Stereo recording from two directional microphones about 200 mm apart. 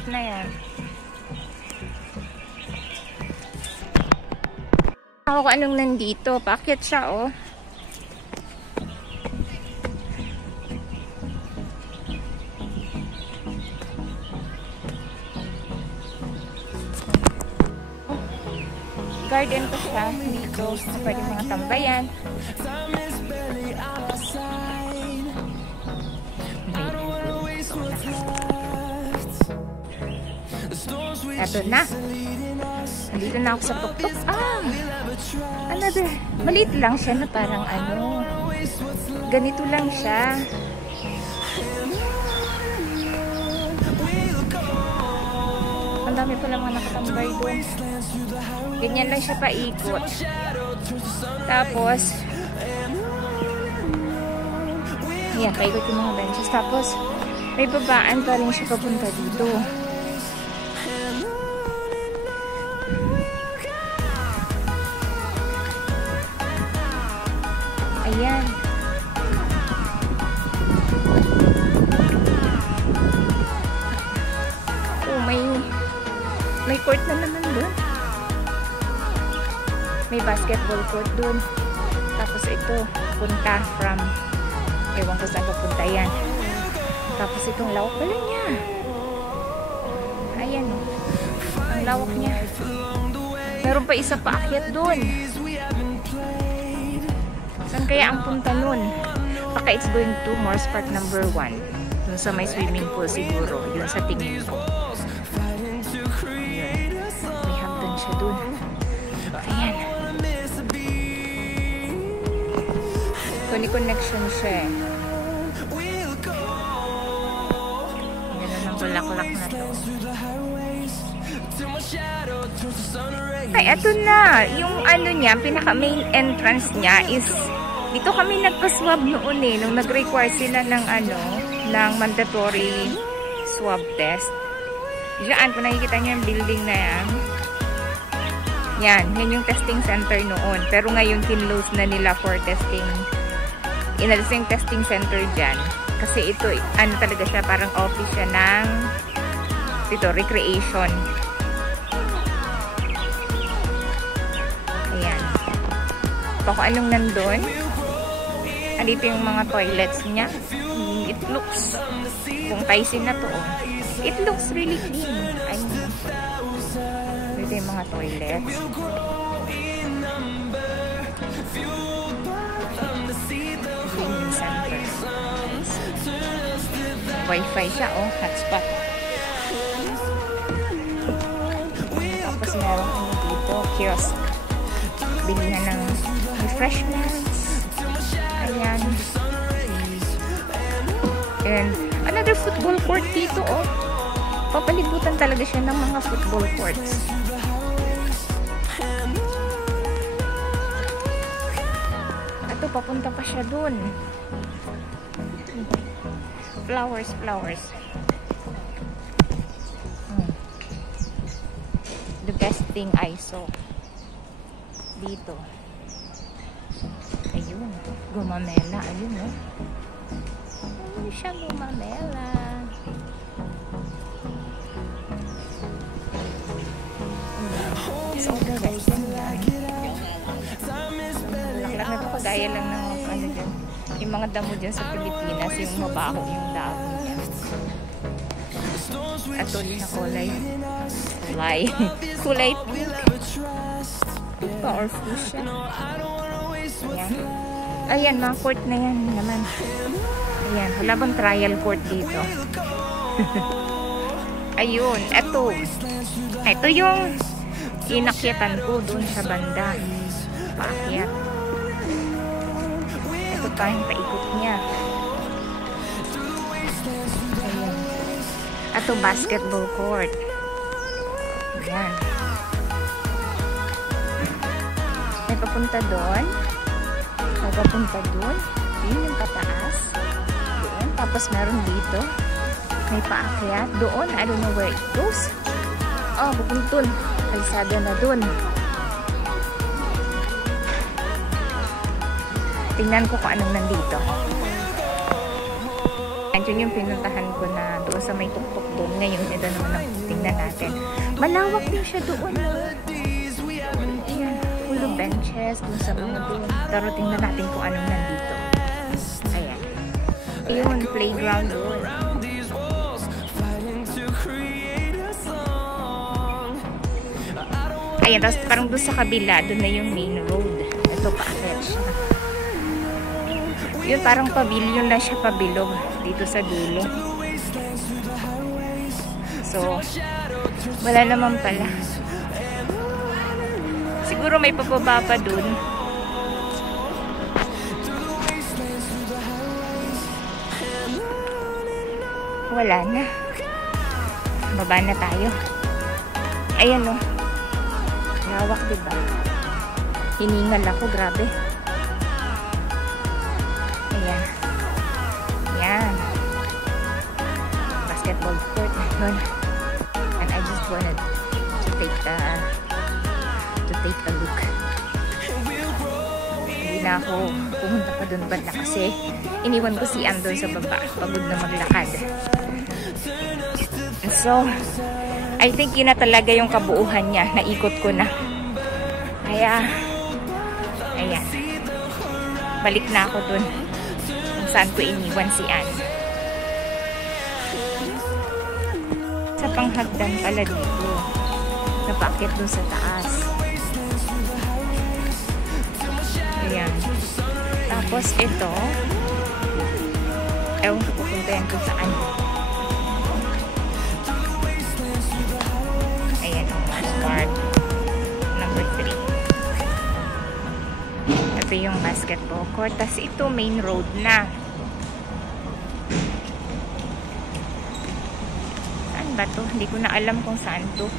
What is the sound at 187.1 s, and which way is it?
Music, centre (ahead or behind).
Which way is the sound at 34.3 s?
15° left (ahead or behind).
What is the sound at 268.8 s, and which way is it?
Speech, 5° left (ahead or behind).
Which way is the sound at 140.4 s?
5° left (ahead or behind).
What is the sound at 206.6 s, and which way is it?
Music, 5° left (ahead or behind).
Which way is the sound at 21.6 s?
15° left (ahead or behind).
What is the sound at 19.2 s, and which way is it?
A woman's voice, centre (ahead or behind).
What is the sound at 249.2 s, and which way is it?
Speech, centre (ahead or behind).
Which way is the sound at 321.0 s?
Centre (ahead or behind).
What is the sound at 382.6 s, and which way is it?
Speech, centre (ahead or behind).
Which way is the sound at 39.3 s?
15° left (ahead or behind).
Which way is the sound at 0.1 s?
10° left (ahead or behind).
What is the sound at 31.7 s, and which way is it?
A woman's voice, 15° left (ahead or behind).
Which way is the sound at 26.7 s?
Centre (ahead or behind).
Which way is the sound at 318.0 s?
10° left (ahead or behind).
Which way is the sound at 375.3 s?
15° left (ahead or behind).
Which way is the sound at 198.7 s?
Centre (ahead or behind).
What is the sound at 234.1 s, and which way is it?
Speech, 5° left (ahead or behind).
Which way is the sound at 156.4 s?
10° left (ahead or behind).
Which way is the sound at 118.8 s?
Centre (ahead or behind).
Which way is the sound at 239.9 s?
Centre (ahead or behind).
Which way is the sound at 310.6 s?
5° left (ahead or behind).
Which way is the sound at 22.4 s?
Centre (ahead or behind).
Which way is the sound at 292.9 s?
10° left (ahead or behind).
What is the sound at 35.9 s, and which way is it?
A woman's voice, 15° left (ahead or behind).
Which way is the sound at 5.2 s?
15° left (ahead or behind).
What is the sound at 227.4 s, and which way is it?
Music, centre (ahead or behind).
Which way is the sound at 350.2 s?
20° left (ahead or behind).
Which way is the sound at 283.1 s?
10° left (ahead or behind).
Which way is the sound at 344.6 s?
5° left (ahead or behind).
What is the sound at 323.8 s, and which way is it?
Speech, 20° left (ahead or behind).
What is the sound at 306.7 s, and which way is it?
Music, 15° left (ahead or behind).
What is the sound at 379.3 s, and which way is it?
Speech, 5° left (ahead or behind).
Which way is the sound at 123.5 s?
5° left (ahead or behind).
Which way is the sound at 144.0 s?
5° left (ahead or behind).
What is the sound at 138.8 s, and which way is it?
A woman's voice, 5° left (ahead or behind).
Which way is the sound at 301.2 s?
10° left (ahead or behind).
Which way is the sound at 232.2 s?
10° left (ahead or behind).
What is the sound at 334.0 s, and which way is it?
Speech, centre (ahead or behind).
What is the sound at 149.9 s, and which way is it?
Speech, 5° left (ahead or behind).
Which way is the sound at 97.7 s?
Centre (ahead or behind).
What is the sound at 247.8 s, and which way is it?
Speech, 15° left (ahead or behind).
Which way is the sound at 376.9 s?
15° left (ahead or behind).